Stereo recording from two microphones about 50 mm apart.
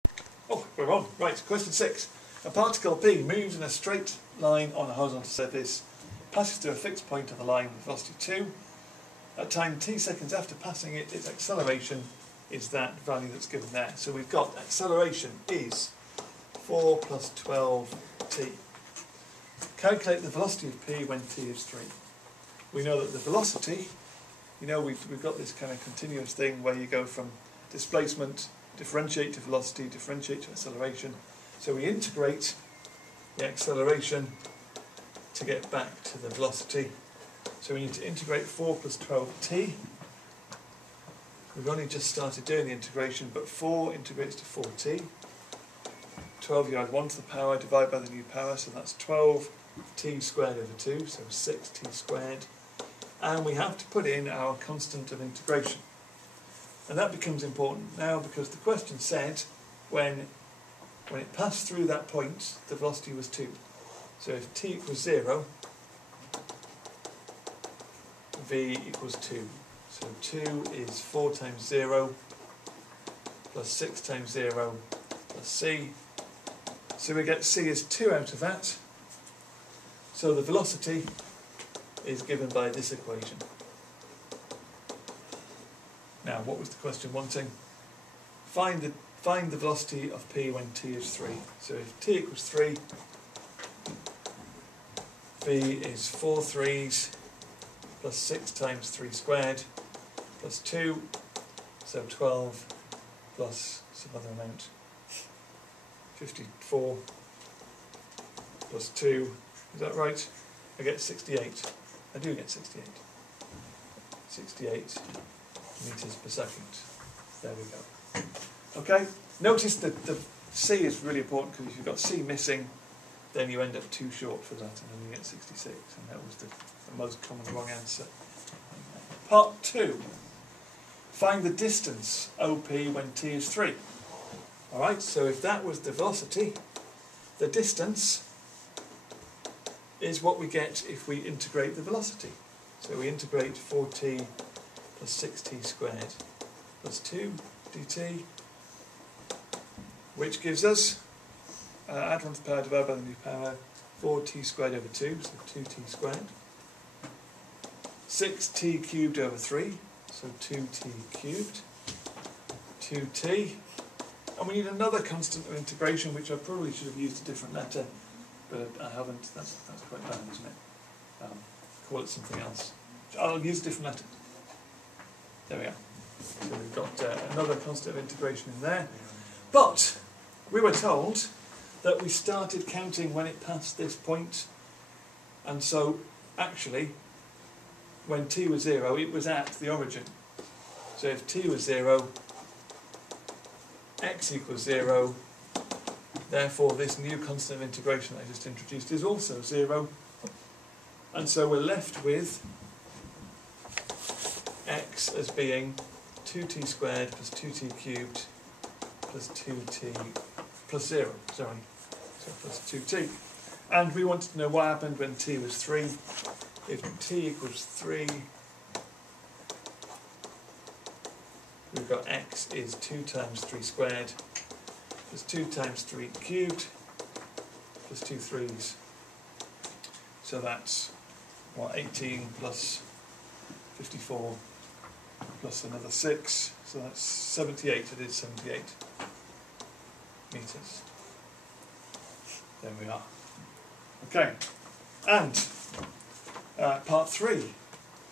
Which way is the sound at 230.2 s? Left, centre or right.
Centre.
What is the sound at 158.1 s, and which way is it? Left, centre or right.
Speech, centre.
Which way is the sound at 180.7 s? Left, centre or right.
Centre.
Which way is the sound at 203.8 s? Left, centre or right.
Right.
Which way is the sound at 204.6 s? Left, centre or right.
Centre.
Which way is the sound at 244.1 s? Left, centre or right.
Left.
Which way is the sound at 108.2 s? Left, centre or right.
Centre.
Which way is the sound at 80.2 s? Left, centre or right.
Centre.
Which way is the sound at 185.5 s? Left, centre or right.
Centre.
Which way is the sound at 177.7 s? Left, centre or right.
Centre.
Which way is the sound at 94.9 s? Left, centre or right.
Centre.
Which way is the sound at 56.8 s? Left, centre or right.
Centre.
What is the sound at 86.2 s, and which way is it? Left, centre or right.
Speech, centre.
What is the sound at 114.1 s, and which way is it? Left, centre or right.
Speech, centre.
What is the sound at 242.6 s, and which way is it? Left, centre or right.
Speech, centre.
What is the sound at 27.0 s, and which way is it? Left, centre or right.
Speech, centre.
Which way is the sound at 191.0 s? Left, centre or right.
Centre.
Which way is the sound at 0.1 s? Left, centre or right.
Centre.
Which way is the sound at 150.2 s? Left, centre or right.
Centre.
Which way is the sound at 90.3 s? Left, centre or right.
Centre.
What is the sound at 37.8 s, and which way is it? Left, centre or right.
Speech, centre.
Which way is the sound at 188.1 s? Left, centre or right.
Centre.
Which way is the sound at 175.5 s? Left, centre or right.
Centre.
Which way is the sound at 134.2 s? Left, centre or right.
Centre.